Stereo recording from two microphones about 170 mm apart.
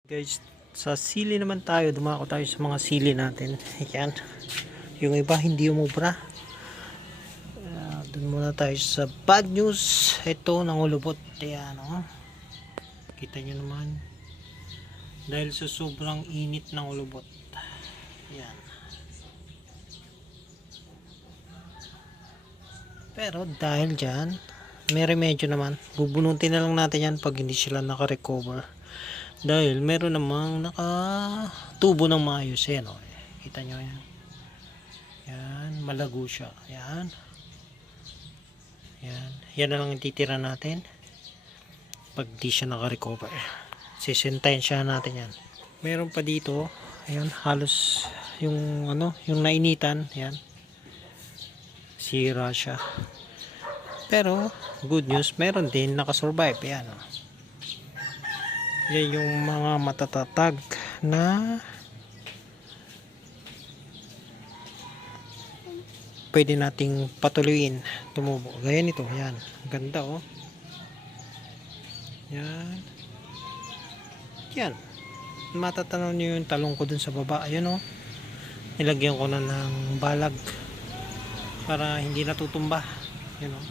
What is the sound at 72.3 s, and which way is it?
Speech, 5° left (ahead or behind).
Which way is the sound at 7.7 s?
15° right (ahead or behind).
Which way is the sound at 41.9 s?
5° left (ahead or behind).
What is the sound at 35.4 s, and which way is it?
Speech, 10° left (ahead or behind).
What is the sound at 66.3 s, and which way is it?
Speech, 15° left (ahead or behind).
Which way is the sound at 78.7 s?
Centre (ahead or behind).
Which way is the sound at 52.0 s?
10° left (ahead or behind).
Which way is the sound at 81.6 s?
5° left (ahead or behind).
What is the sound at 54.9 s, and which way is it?
Speech, 10° right (ahead or behind).